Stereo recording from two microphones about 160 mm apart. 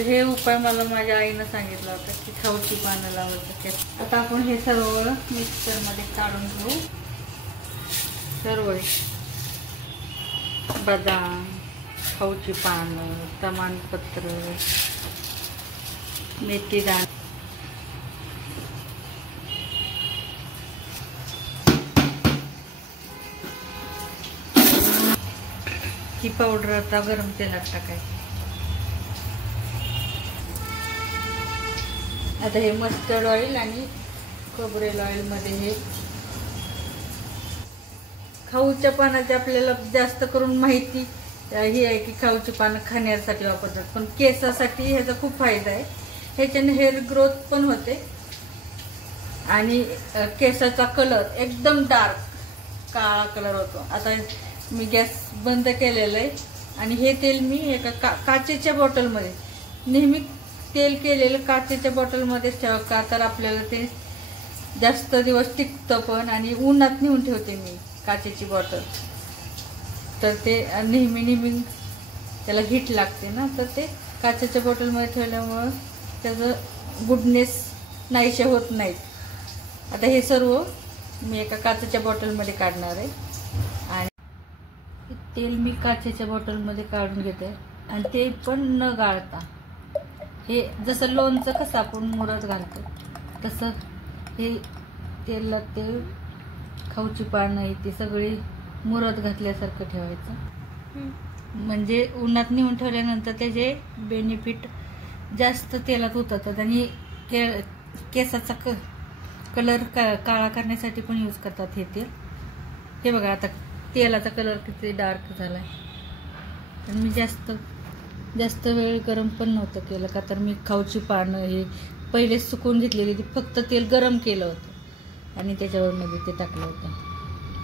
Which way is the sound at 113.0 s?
55° right (ahead or behind).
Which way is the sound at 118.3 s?
35° right (ahead or behind).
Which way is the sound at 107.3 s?
55° right (ahead or behind).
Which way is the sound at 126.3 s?
35° right (ahead or behind).